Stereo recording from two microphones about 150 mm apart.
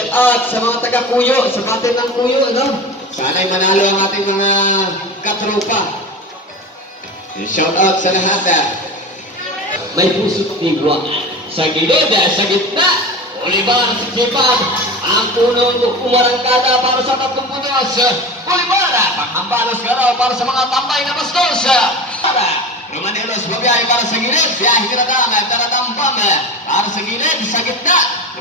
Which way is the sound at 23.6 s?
55° left (ahead or behind).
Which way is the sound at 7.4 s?
60° left (ahead or behind).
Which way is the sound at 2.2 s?
30° left (ahead or behind).